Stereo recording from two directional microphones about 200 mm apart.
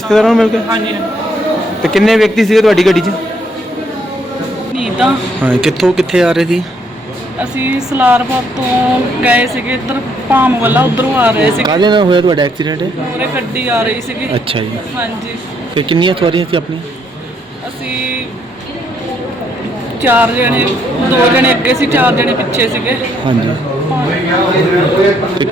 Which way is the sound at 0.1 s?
Centre (ahead or behind).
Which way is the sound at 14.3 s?
25° right (ahead or behind).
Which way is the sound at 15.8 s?
25° right (ahead or behind).